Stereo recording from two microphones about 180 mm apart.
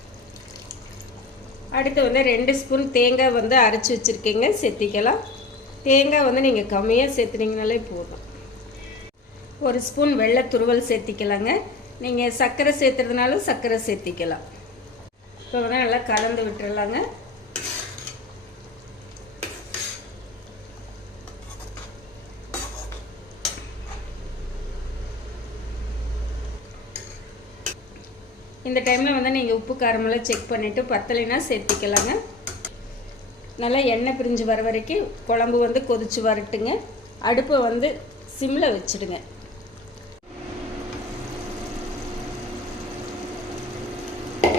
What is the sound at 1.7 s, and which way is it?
A woman's voice, 65° left (ahead or behind).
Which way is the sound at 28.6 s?
55° left (ahead or behind).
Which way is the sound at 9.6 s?
60° left (ahead or behind).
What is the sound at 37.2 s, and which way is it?
A woman's voice, 25° left (ahead or behind).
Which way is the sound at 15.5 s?
60° left (ahead or behind).